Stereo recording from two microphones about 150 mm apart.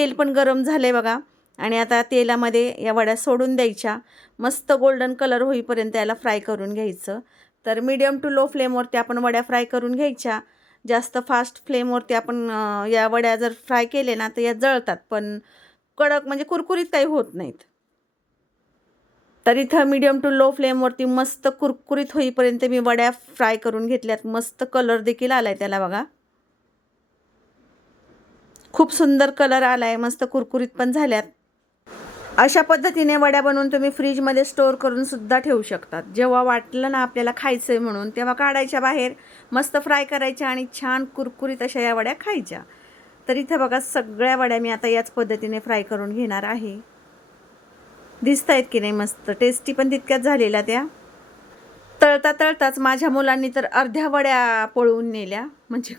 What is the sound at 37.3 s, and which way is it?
A woman's voice, 10° left (ahead or behind).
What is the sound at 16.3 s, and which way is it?
Speech, 5° right (ahead or behind).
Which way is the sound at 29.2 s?
5° right (ahead or behind).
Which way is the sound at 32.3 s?
20° left (ahead or behind).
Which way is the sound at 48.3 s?
15° left (ahead or behind).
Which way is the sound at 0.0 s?
5° right (ahead or behind).